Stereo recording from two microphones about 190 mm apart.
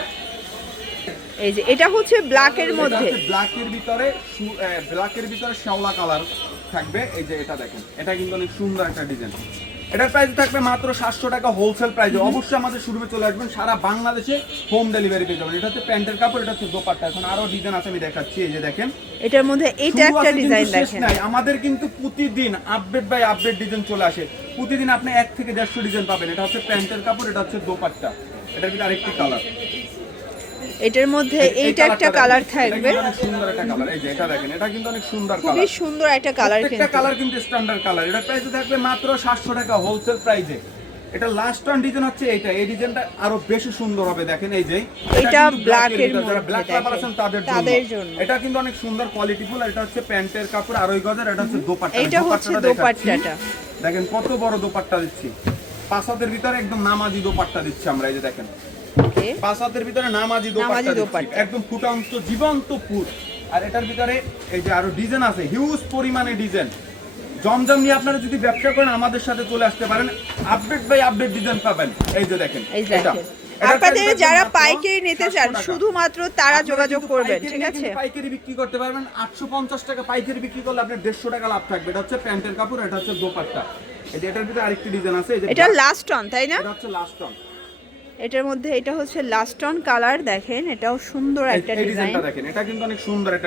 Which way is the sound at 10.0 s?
10° left (ahead or behind).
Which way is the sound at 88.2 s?
5° left (ahead or behind).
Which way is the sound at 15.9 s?
20° left (ahead or behind).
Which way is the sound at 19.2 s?
5° left (ahead or behind).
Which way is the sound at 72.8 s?
5° left (ahead or behind).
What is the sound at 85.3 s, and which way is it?
A woman's voice, 5° left (ahead or behind).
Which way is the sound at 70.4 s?
5° left (ahead or behind).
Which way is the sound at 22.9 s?
10° left (ahead or behind).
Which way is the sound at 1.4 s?
5° left (ahead or behind).